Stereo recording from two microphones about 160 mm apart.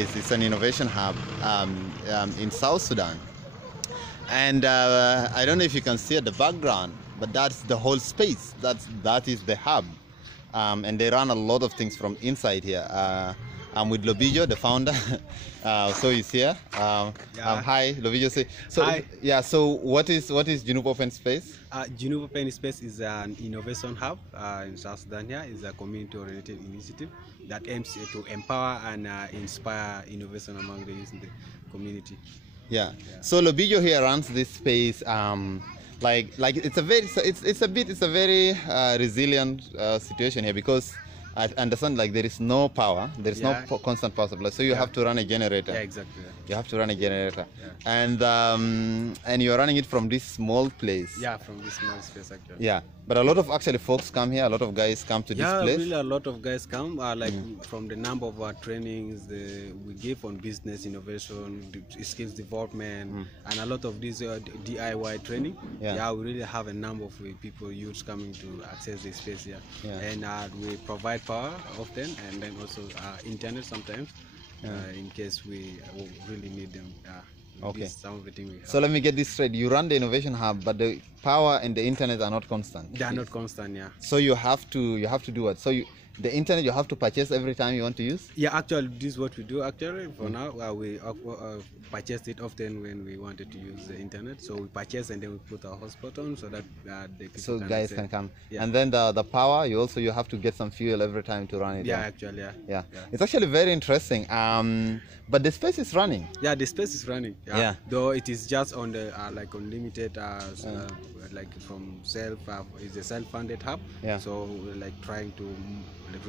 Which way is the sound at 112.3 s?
10° right (ahead or behind).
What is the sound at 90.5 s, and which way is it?
Speech, 10° right (ahead or behind).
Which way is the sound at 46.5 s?
20° right (ahead or behind).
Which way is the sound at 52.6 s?
25° right (ahead or behind).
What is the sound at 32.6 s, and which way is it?
A man's voice, 25° right (ahead or behind).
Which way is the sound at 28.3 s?
5° right (ahead or behind).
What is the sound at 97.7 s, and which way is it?
A man's voice, 25° right (ahead or behind).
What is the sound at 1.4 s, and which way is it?
Speech, 15° right (ahead or behind).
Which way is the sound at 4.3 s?
15° right (ahead or behind).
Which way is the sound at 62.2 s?
Centre (ahead or behind).